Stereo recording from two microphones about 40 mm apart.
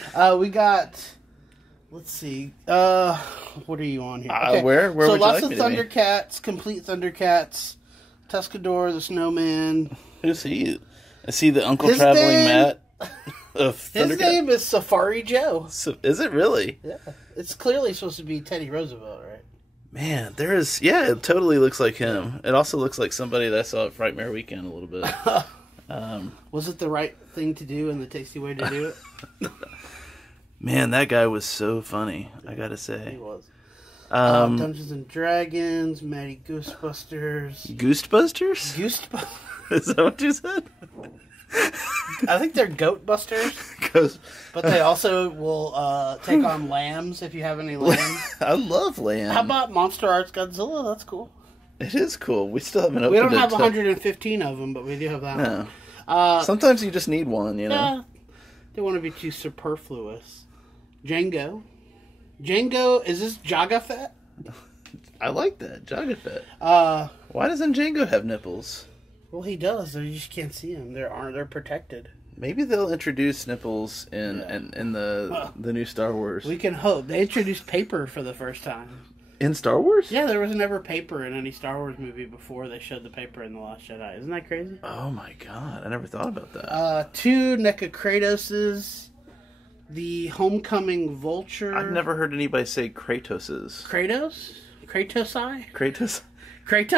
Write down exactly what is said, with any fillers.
Uh, we got, let's see, uh, what are you on here? Okay. Uh, where? Where so would lots you like of Thundercats, complete Thundercats, Tuscador, the Snowman. Who's he? I see the Uncle His Traveling name, Matt of Thundercat. His name is Safari Joe. So, is it really? Yeah. It's clearly supposed to be Teddy Roosevelt, right? Man, there is, yeah, it totally looks like him. It also looks like somebody that I saw at Frightmare Weekend a little bit. um, Was it the right thing to do and the tasty way to do it? Man, that guy was so funny, I gotta say. He was. Um, um, Dungeons and Dragons, Mighty Ghostbusters. Ghostbusters? Ghostbusters. Is that what you said? I think they're goat busters. Ghost. But they also will uh, take on lambs if you have any lambs. I love lamb. How about Monster Arts Godzilla? That's cool. It is cool. We still haven't opened it. We don't have one hundred fifteen of them, but we do have that no. one. Uh, Sometimes you just need one, you know? Yeah. Don't want to be too superfluous. Django. Django, is this Jaga Fett? I like that, Jaga Fett. Uh, Why doesn't Django have nipples? Well, he does. You just can't see them. They're aren't they're protected. Maybe they'll introduce nipples in yeah. in, in the well, the new Star Wars. We can hope. They introduced paper for the first time. In Star Wars? Yeah, there was never paper in any Star Wars movie before they showed the paper in The Last Jedi. Isn't that crazy? Oh my god, I never thought about that. Uh, two NECA Kratoses. The Homecoming Vulture. I've never heard anybody say Kratoses. Kratos? Kratosi? Kratos? Kratos?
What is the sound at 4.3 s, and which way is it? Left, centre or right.
Speech, centre.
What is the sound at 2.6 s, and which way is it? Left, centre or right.
Speech, right.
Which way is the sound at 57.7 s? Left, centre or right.
Right.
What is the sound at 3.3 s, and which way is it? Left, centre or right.
Speech, right.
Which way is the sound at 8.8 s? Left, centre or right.
Right.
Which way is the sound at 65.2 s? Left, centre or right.
Centre.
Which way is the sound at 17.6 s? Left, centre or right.
Centre.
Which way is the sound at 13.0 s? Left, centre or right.
Centre.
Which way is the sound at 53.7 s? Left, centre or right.
Right.